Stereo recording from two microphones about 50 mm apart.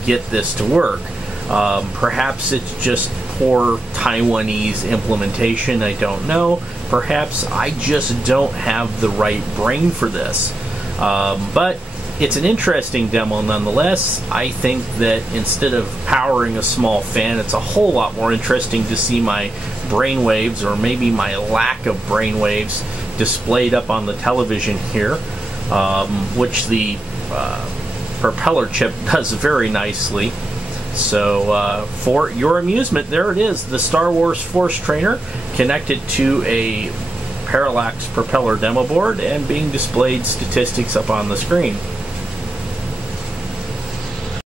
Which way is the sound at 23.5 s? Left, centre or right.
Centre.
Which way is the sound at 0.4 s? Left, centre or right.
Right.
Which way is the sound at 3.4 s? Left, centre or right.
Centre.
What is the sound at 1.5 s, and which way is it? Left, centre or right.
Speech, centre.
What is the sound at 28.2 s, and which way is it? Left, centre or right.
Speech, centre.